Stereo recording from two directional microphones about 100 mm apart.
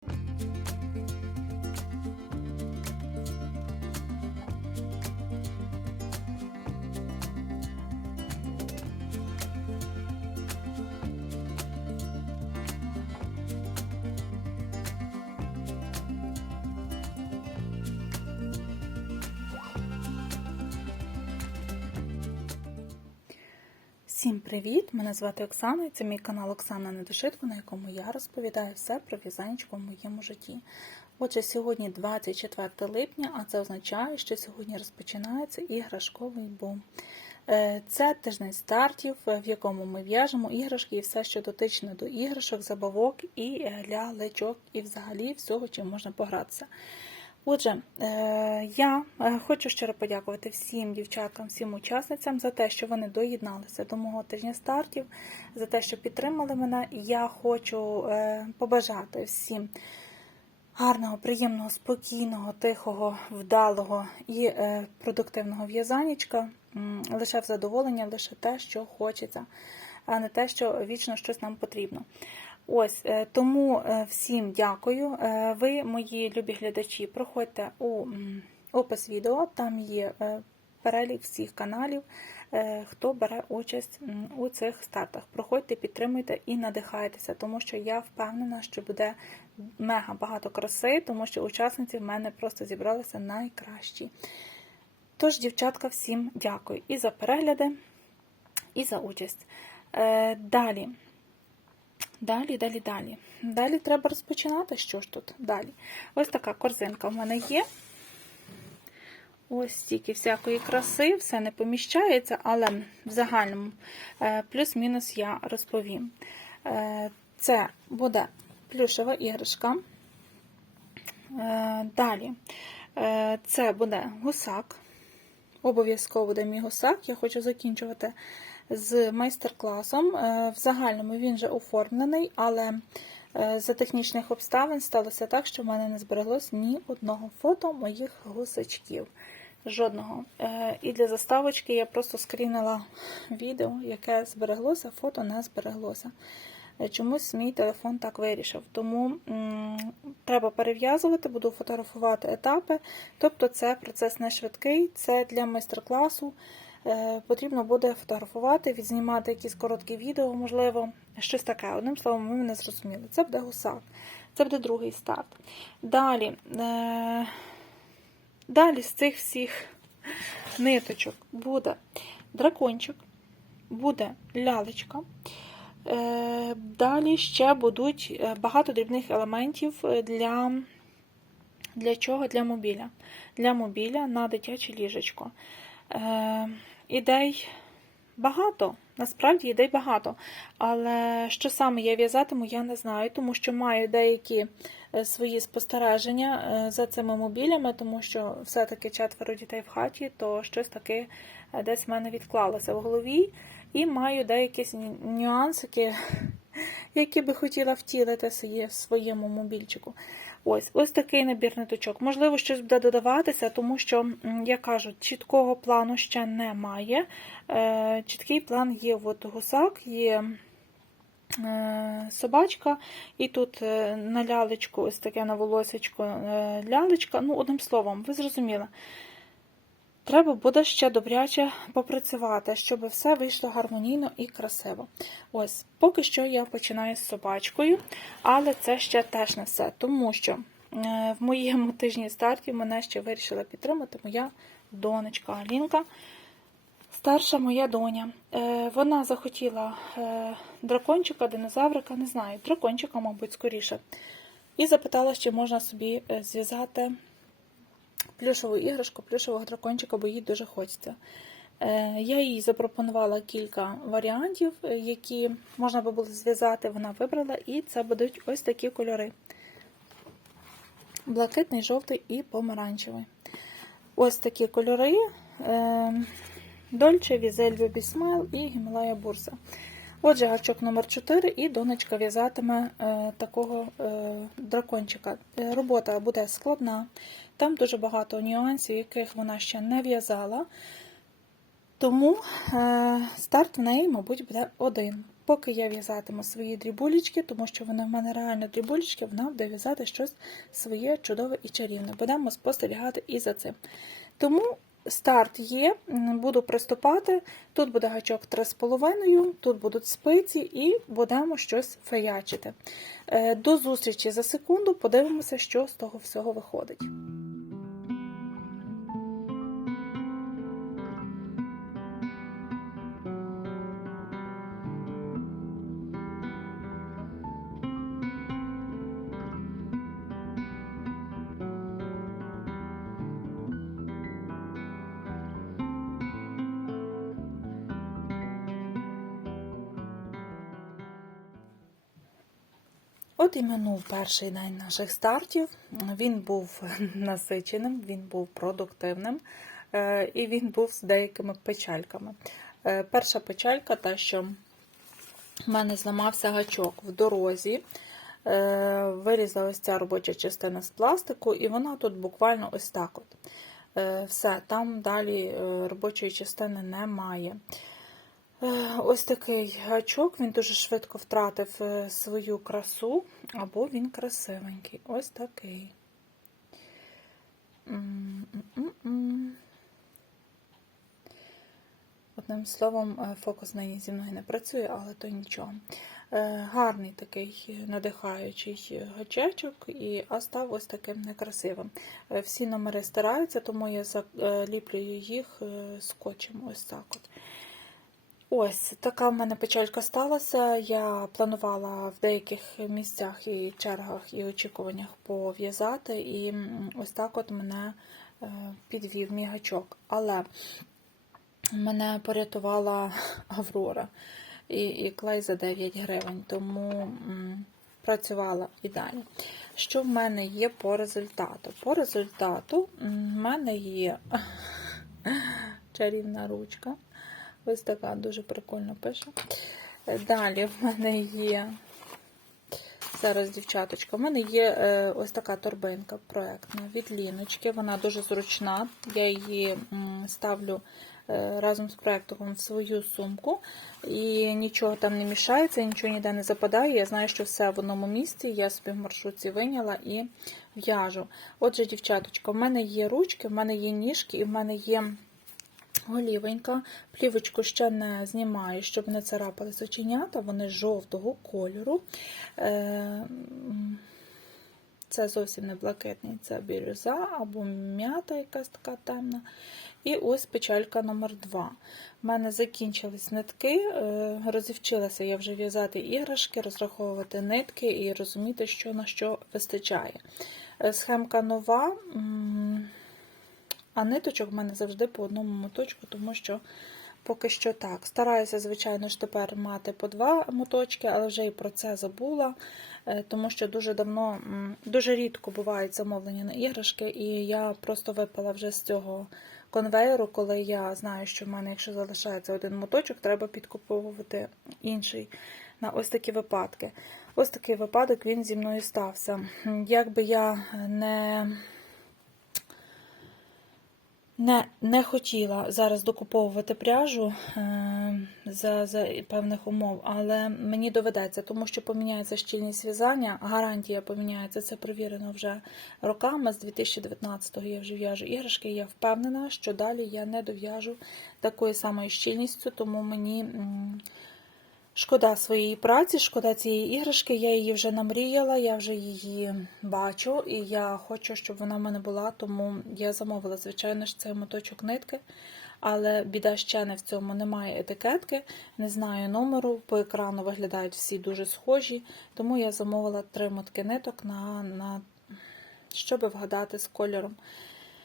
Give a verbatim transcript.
Всім привіт! Мене звати Оксана і це мій канал Оксана Недошитко, на якому я розповідаю все про в'язанечко в моєму житті. Отже, сьогодні двадцять четверте липня, а це означає, що сьогодні розпочинається іграшковий бум. Це тиждень стартів, в якому ми в'яжемо іграшки і все, що дотичне до іграшок, забавок і лялечок, і взагалі всього, чим можна погратися. Отже, я хочу щиро подякувати всім дівчаткам, всім учасницям за те, що вони доєдналися до мого тижня стартів, за те, що підтримали мене. Я хочу побажати всім гарного, приємного, спокійного, тихого, вдалого і продуктивного в'язанечка. Лише в задоволення, лише те, що хочеться, а не те, що вічно щось нам потрібно. Ось, тому всім дякую. Ви, мої любі глядачі, проходьте у опис відео, там є перелік всіх каналів, хто бере участь у цих стартах. Проходьте, підтримуйте і надихайтеся, тому що я впевнена, що буде мега багато краси, тому що учасниці в мене просто зібралися найкращі. Тож, дівчатка, всім дякую і за перегляди, і за участь. Далі. Далі, далі, далі. Далі треба розпочинати. Що ж тут? Далі. Ось така корзинка в мене є. Ось стільки всякої краси, все не поміщається, але в загальному плюс-мінус я розповім. Це буде плюшева іграшка. Далі. Це буде гусак. Обов'язково буде мій гусак. Я хочу закінчувати з майстер-класом. В загальному він вже оформлений, але за технічних обставин сталося так, що в мене не збереглось ні одного фото моїх гусачків. Жодного. І для заставочки я просто скрінила відео, яке збереглося, фото не збереглося. Чомусь мій телефон так вирішив. Тому м, треба перев'язувати, буду фотографувати етапи. Тобто це процес не швидкий, це для майстер-класу. Е, потрібно буде фотографувати, відзнімати якісь короткі відео, можливо, щось таке. Одним словом, ви мене зрозуміли. Це буде гусак. Це буде другий старт. Далі, е, далі з цих всіх ниточок буде дракончик, буде лялечка. Далі ще будуть багато дрібних елементів для, для чого? Для мобіля. Для мобіля на дитяче ліжечко. Ідей багато, насправді ідей багато, але що саме я в'язатиму, я не знаю, тому що маю деякі свої спостереження за цими мобілями, тому що все-таки четверо дітей в хаті, то щось таке десь в мене відклалося в голові. І маю деякі нюансики, які би хотіла втілити в своєму мобільчику. Ось, ось такий набір ниточок. Можливо, щось буде додаватися, тому що, як кажуть, чіткого плану ще немає. Чіткий план є от гусак, є собачка, і тут на лялечку, ось таке на волосечко лялечка. Ну, одним словом, ви зрозуміли. Треба буде ще добряче попрацювати, щоб все вийшло гармонійно і красиво. Ось, поки що я починаю з собачкою, але це ще теж не все, тому що в моєму тижні стартів мене ще вирішила підтримати моя донечка Алінка, старша моя доня. Вона захотіла дракончика, динозаврика, не знаю, дракончика, мабуть, скоріше, і запитала, чи можна собі зв'язати плюшеву іграшку, плюшевого дракончика, бо їй дуже хочеться. Я їй запропонувала кілька варіантів, які можна би було зв'язати, вона вибрала, і це будуть ось такі кольори. Блакитний, жовтий і помаранчевий. Ось такі кольори. Дольче, Візель, Бебі Смайл і Гімалая Бурса. Отже, гачок номер чотири, і донечка в'язатиме е, такого е, дракончика. Е, робота буде складна, там дуже багато нюансів, яких вона ще не в'язала. Тому е, старт в неї, мабуть, буде один. Поки я в'язатиму свої дрібулечки, тому що вони в мене реально дрібулечки, вона буде в'язати щось своє чудове і чарівне. Будемо спостерігати і за цим. Тому старт є, буду приступати. Тут буде гачок три з половиною, тут будуть спиці і будемо щось феячити. Е, до зустрічі за секунду, подивимося, що з того всього виходить. От і минув перший день наших стартів. Він був насиченим, він був продуктивним і він був з деякими печальками. Перша печалька та, що в мене зламався гачок в дорозі. Вирізала ось ця робоча частина з пластику, і вона тут буквально ось так от. Все, там далі робочої частини немає. Ось такий гачок, він дуже швидко втратив свою красу, або він красивенький. Ось такий. Одним словом, фокус зі мною не працює, але то нічого. Гарний такий надихаючий гачечок, і, а став ось таким некрасивим. Всі номери стираються, тому я заліплюю їх скотчем. Ось так от. Ось, така в мене печалька сталася. Я планувала в деяких місцях і чергах, і очікуваннях пов'язати, і ось так от мене підвів мій гачок. Але мене порятувала Аврора і, і клей за дев'ять гривень, тому м, працювала і далі. Що в мене є по результату? По результату в мене є чарівна ручка. Ось така, дуже прикольно пише. Далі в мене є, зараз, дівчаточка, в мене є е, ось така торбинка проектна від Ліночки. Вона дуже зручна. Я її м, ставлю е, разом з проектом в свою сумку. І нічого там не мішається, нічого ніде не западає. Я знаю, що все в одному місці. Я собі в маршрутці виняла і в'яжу. Отже, дівчаточка, в мене є ручки, в мене є ніжки і в мене є голівенька. Плівочку ще не знімаю, щоб не царапались оченята. Вони жовтого кольору. Це зовсім не блакитний, це бірюза або м'ята якась така темна. І ось печалька номер два. У мене закінчились нитки, розвчилася я вже в'язати іграшки, розраховувати нитки і розуміти, що на що вистачає. Схемка нова. А ниточок в мене завжди по одному моточку, тому що поки що так. Стараюся, звичайно ж, тепер мати по два моточки, але вже і про це забула, тому що дуже давно, дуже рідко бувають замовлення на іграшки, і я просто випала вже з цього конвейеру, коли я знаю, що в мене, якщо залишається один моточок, треба підкуповувати інший на ось такі випадки. Ось такий випадок він зі мною стався. Якби я не... Не, не хотіла зараз докуповувати пряжу е, за, за певних умов, але мені доведеться, тому що поміняється щільність в'язання, гарантія поміняється, це перевірено вже роками, з дві тисячі дев'ятнадцятого я вже в'яжу іграшки, і я впевнена, що далі я не дов'яжу такою самою щільністю, тому мені м, шкода своєї праці, шкода цієї іграшки, я її вже намріяла, я вже її бачу, і я хочу, щоб вона в мене була, тому я замовила, звичайно ж, цей моточок нитки, але біда ще не в цьому, немає етикетки, не знаю номеру, по екрану виглядають всі дуже схожі, тому я замовила три мотки ниток, на, на, щоб вгадати з кольором.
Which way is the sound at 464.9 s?
55° left (ahead or behind).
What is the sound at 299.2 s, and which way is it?
A woman's voice, 55° left (ahead or behind).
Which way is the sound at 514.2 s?
55° left (ahead or behind).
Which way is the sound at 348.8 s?
30° left (ahead or behind).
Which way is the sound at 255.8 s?
60° left (ahead or behind).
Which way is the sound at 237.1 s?
5° left (ahead or behind).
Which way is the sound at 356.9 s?
35° left (ahead or behind).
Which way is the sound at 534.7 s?
45° left (ahead or behind).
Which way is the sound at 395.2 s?
45° left (ahead or behind).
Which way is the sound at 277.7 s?
40° left (ahead or behind).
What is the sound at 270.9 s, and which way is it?
Speech, 35° left (ahead or behind).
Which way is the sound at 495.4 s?
30° left (ahead or behind).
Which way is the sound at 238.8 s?
15° left (ahead or behind).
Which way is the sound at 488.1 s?
30° left (ahead or behind).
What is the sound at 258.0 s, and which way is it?
Speech, 35° left (ahead or behind).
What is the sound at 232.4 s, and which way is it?
Speech, 30° left (ahead or behind).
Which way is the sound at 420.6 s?
25° left (ahead or behind).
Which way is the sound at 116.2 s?
25° left (ahead or behind).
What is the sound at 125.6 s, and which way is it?
Speech, 40° left (ahead or behind).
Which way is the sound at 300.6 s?
40° left (ahead or behind).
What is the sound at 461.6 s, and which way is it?
Speech, 65° left (ahead or behind).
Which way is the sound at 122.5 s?
Centre (ahead or behind).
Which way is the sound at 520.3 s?
65° left (ahead or behind).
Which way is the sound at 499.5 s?
35° left (ahead or behind).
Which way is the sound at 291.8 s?
40° left (ahead or behind).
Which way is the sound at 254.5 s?
50° left (ahead or behind).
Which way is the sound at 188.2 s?
15° left (ahead or behind).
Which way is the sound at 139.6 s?
10° left (ahead or behind).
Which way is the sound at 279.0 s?
30° left (ahead or behind).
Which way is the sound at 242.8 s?
25° left (ahead or behind).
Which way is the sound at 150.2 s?
20° left (ahead or behind).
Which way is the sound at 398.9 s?
35° left (ahead or behind).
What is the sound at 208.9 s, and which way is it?
Speech, 55° left (ahead or behind).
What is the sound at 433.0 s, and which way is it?
Speech, 40° left (ahead or behind).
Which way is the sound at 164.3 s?
Centre (ahead or behind).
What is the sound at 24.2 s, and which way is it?
Speech, 25° left (ahead or behind).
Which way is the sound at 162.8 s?
35° left (ahead or behind).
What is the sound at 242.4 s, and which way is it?
Speech, 15° left (ahead or behind).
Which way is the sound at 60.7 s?
35° left (ahead or behind).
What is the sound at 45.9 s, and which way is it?
Speech, 65° left (ahead or behind).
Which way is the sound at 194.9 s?
50° left (ahead or behind).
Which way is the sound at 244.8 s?
10° left (ahead or behind).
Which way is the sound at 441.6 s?
40° left (ahead or behind).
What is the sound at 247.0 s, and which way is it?
Speech, 15° right (ahead or behind).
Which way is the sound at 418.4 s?
45° left (ahead or behind).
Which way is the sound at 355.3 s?
60° left (ahead or behind).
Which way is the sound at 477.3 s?
60° left (ahead or behind).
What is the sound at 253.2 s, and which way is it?
Speech, 15° left (ahead or behind).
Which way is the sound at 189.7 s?
5° left (ahead or behind).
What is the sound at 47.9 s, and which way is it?
Speech, 35° left (ahead or behind).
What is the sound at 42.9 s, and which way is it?
Speech, 20° left (ahead or behind).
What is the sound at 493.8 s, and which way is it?
Speech, 25° left (ahead or behind).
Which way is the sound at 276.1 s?
20° left (ahead or behind).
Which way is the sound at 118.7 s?
40° left (ahead or behind).